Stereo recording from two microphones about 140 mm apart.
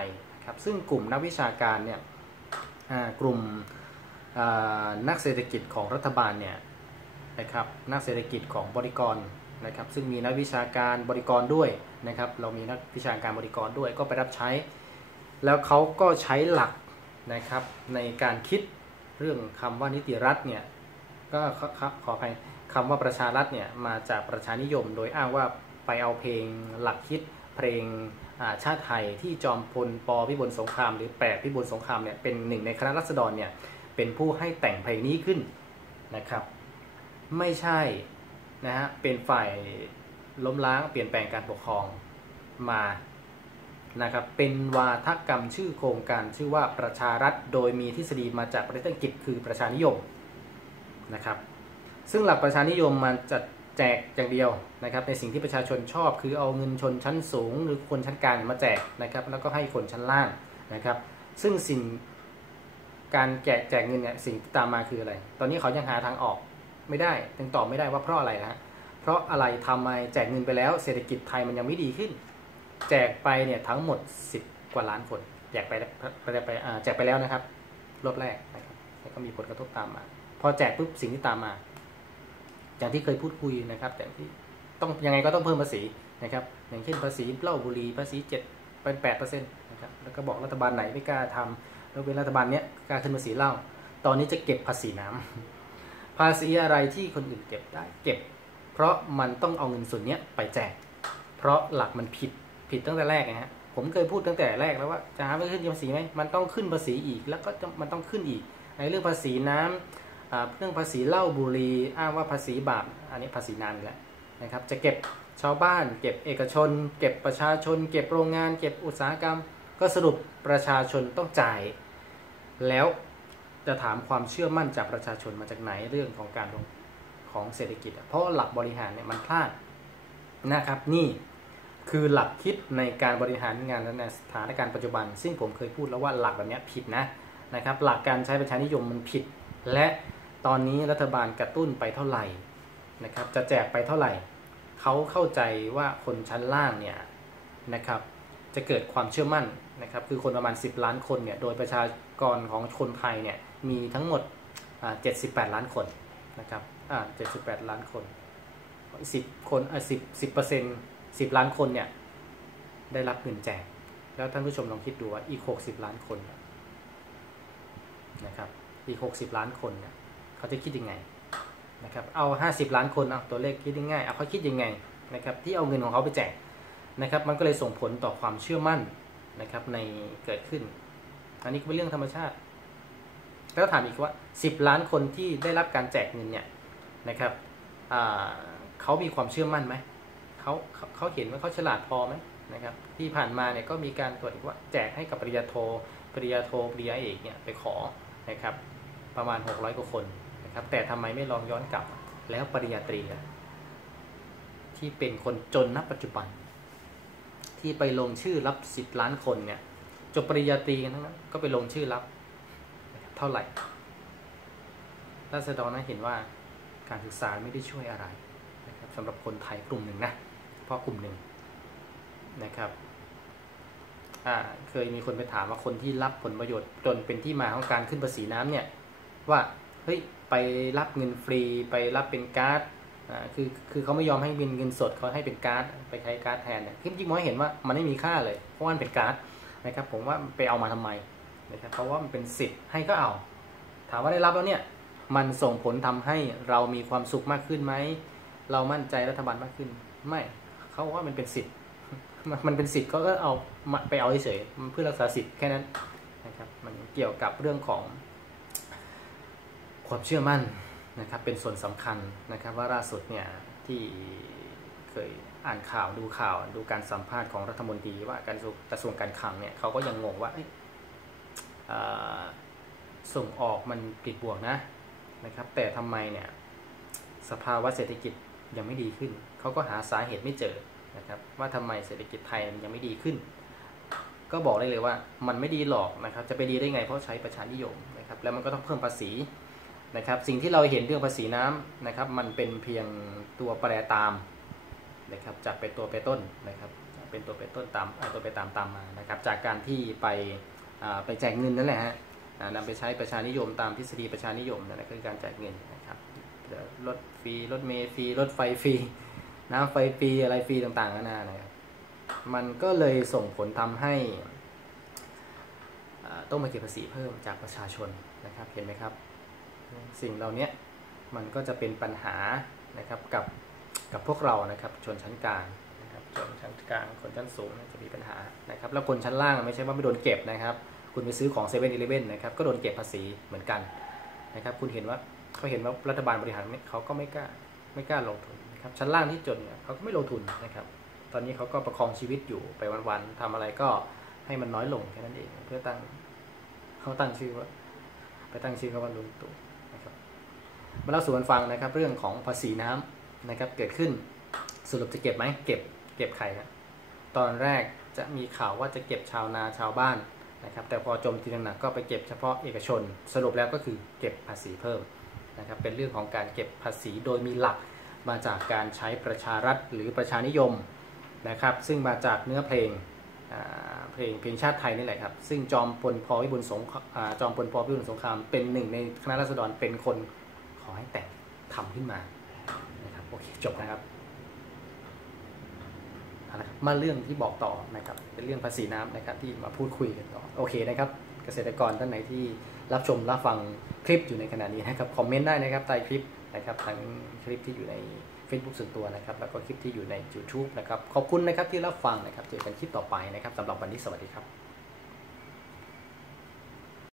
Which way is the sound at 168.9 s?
15° right (ahead or behind).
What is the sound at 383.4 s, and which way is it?
Speech, 15° right (ahead or behind).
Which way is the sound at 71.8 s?
15° right (ahead or behind).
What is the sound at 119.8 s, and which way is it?
Speech, 15° right (ahead or behind).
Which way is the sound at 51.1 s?
20° right (ahead or behind).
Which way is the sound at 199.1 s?
15° right (ahead or behind).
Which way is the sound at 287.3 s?
20° right (ahead or behind).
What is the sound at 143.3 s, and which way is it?
Speech, 15° right (ahead or behind).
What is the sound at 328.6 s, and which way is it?
Speech, 15° right (ahead or behind).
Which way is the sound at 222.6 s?
20° right (ahead or behind).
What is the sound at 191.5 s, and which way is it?
Speech, 15° right (ahead or behind).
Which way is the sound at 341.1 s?
10° right (ahead or behind).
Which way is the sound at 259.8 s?
15° right (ahead or behind).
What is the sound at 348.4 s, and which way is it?
Speech, 15° right (ahead or behind).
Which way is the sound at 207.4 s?
15° right (ahead or behind).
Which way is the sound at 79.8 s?
15° right (ahead or behind).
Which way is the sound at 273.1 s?
20° right (ahead or behind).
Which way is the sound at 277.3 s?
20° right (ahead or behind).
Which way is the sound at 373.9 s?
20° right (ahead or behind).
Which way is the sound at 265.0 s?
20° right (ahead or behind).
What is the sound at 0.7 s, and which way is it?
Speech, 15° right (ahead or behind).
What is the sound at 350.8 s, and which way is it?
Speech, 20° right (ahead or behind).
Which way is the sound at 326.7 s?
5° right (ahead or behind).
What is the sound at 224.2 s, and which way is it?
Speech, 20° right (ahead or behind).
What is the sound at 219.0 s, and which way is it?
Speech, 15° right (ahead or behind).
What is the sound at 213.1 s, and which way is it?
Speech, 15° right (ahead or behind).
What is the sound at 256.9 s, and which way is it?
Speech, 15° right (ahead or behind).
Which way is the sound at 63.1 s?
15° right (ahead or behind).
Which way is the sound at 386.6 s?
20° right (ahead or behind).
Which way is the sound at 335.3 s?
15° right (ahead or behind).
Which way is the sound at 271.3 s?
20° right (ahead or behind).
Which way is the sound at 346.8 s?
15° right (ahead or behind).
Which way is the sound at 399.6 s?
15° right (ahead or behind).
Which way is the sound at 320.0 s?
20° right (ahead or behind).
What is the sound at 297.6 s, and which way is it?
Speech, 15° right (ahead or behind).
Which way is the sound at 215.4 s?
15° right (ahead or behind).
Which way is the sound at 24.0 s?
15° right (ahead or behind).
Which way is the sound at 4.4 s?
20° right (ahead or behind).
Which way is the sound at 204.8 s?
15° right (ahead or behind).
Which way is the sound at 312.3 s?
20° right (ahead or behind).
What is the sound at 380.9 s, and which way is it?
Speech, 20° right (ahead or behind).